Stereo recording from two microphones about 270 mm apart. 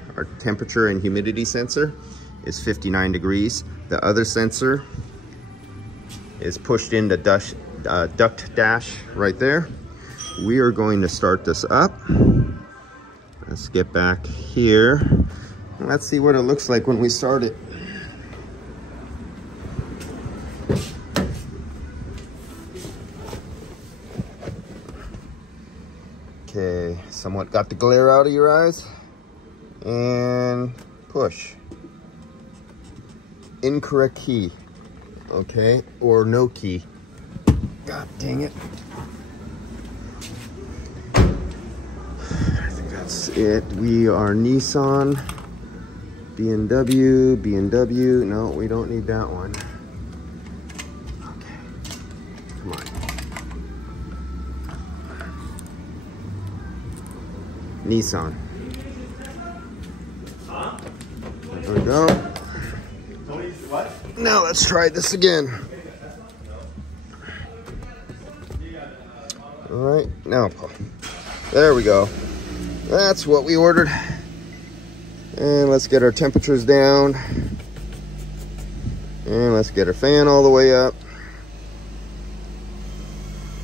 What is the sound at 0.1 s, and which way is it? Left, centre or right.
Speech, centre.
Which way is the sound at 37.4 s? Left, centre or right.
Centre.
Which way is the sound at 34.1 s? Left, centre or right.
Centre.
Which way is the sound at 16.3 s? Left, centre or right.
Centre.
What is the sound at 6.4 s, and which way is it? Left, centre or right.
Speech, centre.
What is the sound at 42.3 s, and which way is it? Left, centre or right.
Speech, centre.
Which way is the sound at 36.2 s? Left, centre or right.
Centre.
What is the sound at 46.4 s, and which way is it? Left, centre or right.
Speech, centre.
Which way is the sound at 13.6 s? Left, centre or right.
Centre.